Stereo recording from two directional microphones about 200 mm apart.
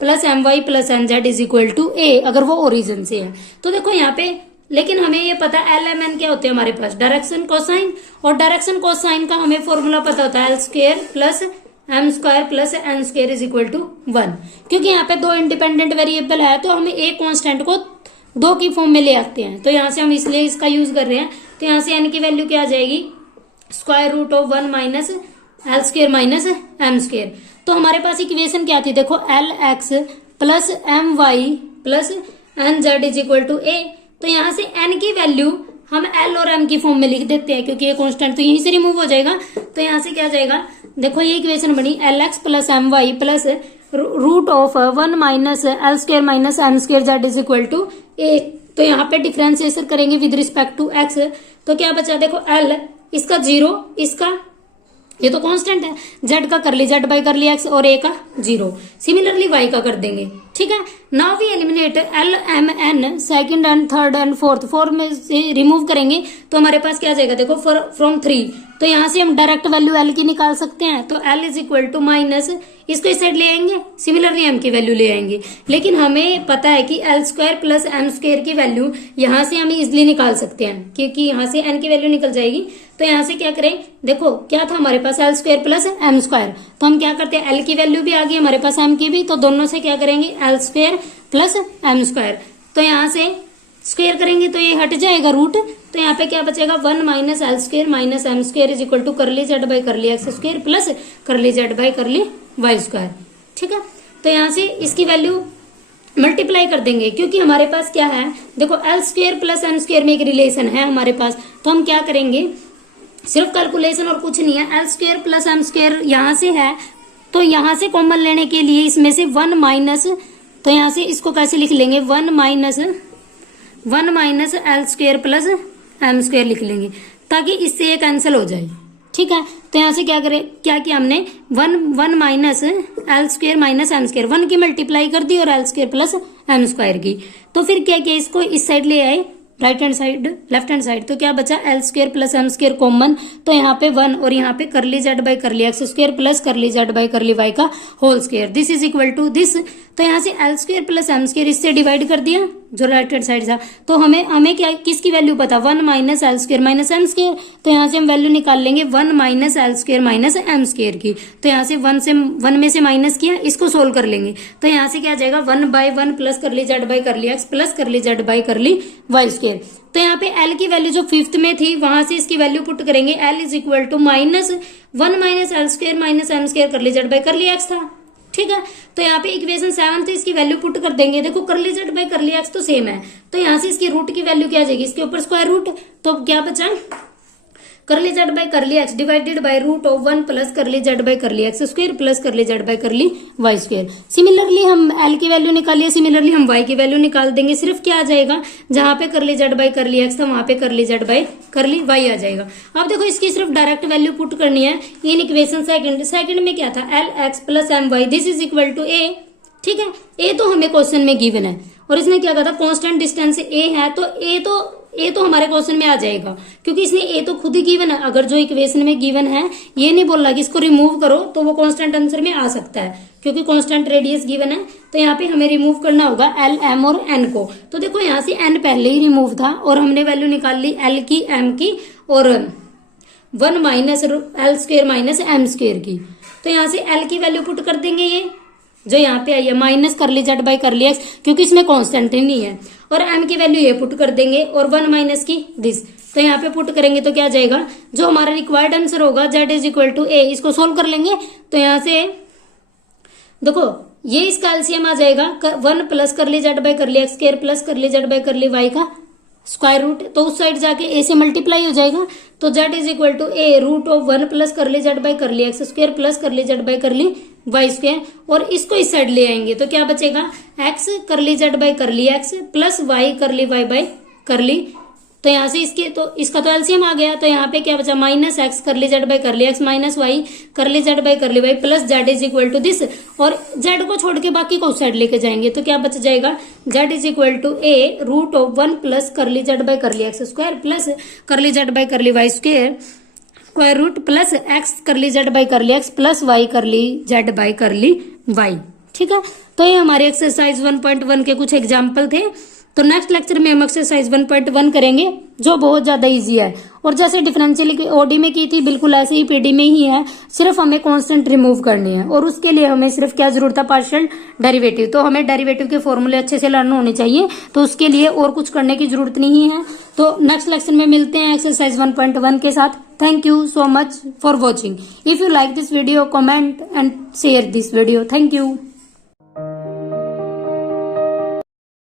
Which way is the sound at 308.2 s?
20° right (ahead or behind).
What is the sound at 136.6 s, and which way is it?
A woman's voice, 35° right (ahead or behind).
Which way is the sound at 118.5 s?
30° right (ahead or behind).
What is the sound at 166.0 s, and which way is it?
A woman's voice, 35° right (ahead or behind).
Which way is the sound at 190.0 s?
45° right (ahead or behind).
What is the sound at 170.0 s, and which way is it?
A woman's voice, 30° right (ahead or behind).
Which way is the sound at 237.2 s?
35° right (ahead or behind).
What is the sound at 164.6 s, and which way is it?
A woman's voice, 45° right (ahead or behind).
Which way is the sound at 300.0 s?
40° right (ahead or behind).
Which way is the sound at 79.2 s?
35° right (ahead or behind).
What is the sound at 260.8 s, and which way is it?
A woman's voice, 25° right (ahead or behind).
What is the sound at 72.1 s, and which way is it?
A woman's voice, 40° right (ahead or behind).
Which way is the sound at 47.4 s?
25° right (ahead or behind).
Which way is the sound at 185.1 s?
40° right (ahead or behind).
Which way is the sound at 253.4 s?
25° right (ahead or behind).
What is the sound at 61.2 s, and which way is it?
A woman's voice, 45° right (ahead or behind).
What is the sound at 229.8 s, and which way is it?
A woman's voice, 40° right (ahead or behind).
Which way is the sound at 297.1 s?
40° right (ahead or behind).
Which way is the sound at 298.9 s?
30° right (ahead or behind).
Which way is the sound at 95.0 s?
25° right (ahead or behind).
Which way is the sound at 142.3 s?
35° right (ahead or behind).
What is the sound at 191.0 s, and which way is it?
A woman's voice, 30° right (ahead or behind).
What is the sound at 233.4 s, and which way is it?
A woman's voice, 30° right (ahead or behind).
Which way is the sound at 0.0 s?
30° right (ahead or behind).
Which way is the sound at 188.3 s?
40° right (ahead or behind).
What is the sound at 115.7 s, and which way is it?
A woman's voice, 50° right (ahead or behind).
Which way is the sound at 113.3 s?
30° right (ahead or behind).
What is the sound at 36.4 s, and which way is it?
A woman's voice, 30° right (ahead or behind).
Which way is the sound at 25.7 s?
40° right (ahead or behind).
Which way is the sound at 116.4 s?
30° right (ahead or behind).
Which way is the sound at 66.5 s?
40° right (ahead or behind).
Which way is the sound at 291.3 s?
45° right (ahead or behind).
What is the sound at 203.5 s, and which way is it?
A woman's voice, 35° right (ahead or behind).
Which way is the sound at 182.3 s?
45° right (ahead or behind).